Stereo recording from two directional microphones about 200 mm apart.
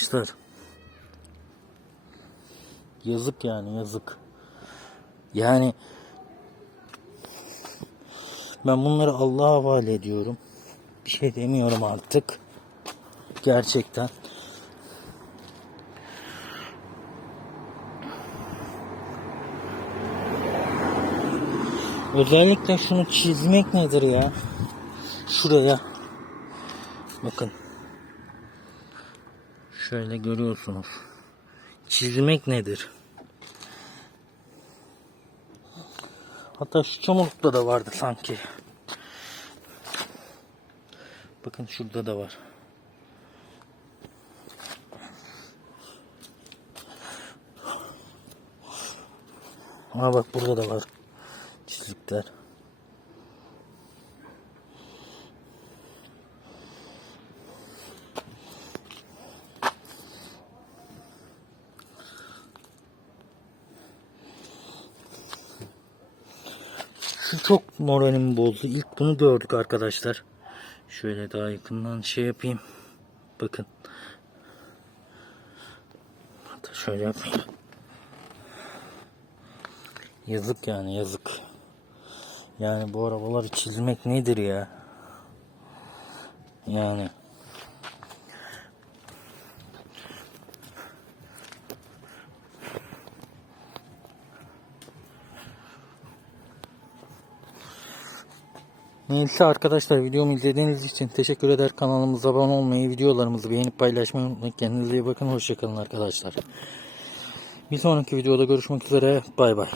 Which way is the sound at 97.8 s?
10° left (ahead or behind).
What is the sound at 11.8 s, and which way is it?
Speech, 40° left (ahead or behind).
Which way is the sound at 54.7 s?
25° left (ahead or behind).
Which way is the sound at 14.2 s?
30° left (ahead or behind).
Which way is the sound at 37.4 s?
20° left (ahead or behind).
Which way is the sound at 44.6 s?
15° left (ahead or behind).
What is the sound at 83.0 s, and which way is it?
Speech, 35° left (ahead or behind).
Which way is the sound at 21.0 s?
40° right (ahead or behind).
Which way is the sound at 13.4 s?
25° left (ahead or behind).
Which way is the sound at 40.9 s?
Centre (ahead or behind).